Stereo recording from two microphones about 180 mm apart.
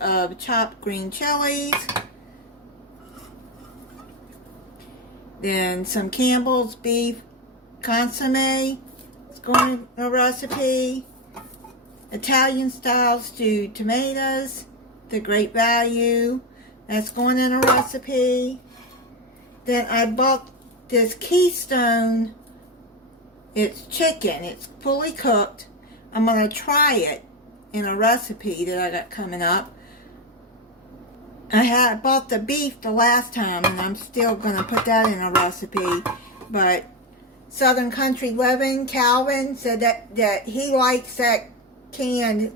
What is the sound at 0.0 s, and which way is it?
Speech, 55° left (ahead or behind).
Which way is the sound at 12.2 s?
60° left (ahead or behind).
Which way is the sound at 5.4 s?
55° left (ahead or behind).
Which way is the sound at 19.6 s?
55° left (ahead or behind).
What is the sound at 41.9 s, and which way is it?
Speech, 55° left (ahead or behind).